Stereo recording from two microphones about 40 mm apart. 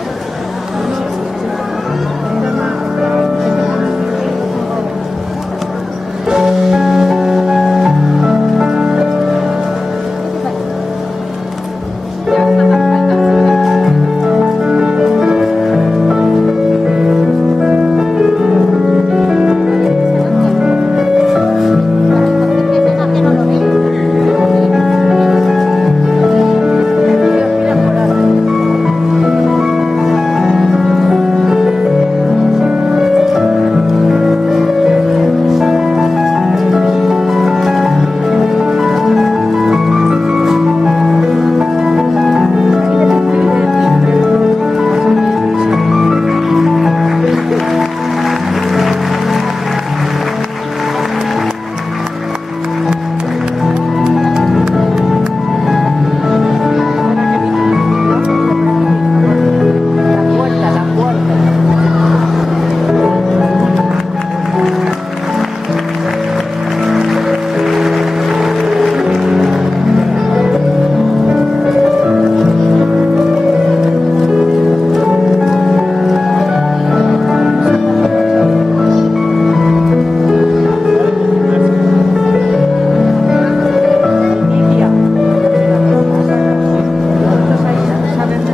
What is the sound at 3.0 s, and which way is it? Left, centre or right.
Music, centre.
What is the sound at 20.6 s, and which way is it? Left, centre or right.
Music, right.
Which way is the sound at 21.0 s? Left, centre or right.
Centre.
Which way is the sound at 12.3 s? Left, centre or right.
Centre.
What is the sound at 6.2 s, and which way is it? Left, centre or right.
Music, centre.